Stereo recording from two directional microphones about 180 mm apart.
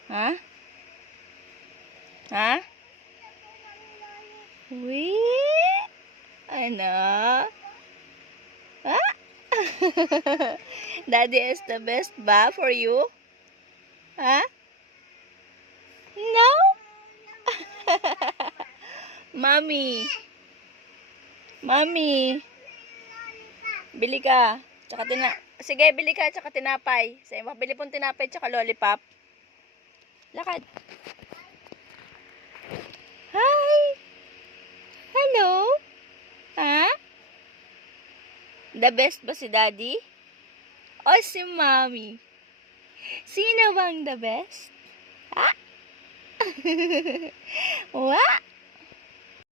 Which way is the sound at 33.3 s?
45° right (ahead or behind).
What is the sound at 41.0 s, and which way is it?
A woman's voice, 55° right (ahead or behind).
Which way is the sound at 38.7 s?
50° right (ahead or behind).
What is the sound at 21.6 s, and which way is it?
Speech, 40° right (ahead or behind).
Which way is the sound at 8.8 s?
40° right (ahead or behind).